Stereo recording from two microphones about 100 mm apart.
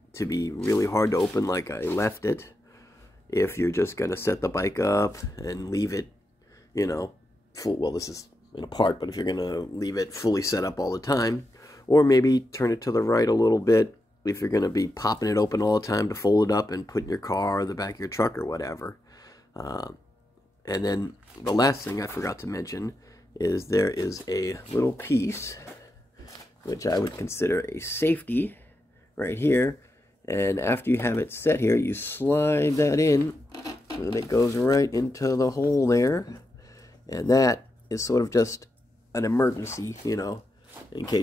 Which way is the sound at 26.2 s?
35° left (ahead or behind).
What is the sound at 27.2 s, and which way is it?
Speech, 25° left (ahead or behind).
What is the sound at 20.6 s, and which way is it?
Speech, 40° left (ahead or behind).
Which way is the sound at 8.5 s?
45° left (ahead or behind).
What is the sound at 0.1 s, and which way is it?
Speech, 35° left (ahead or behind).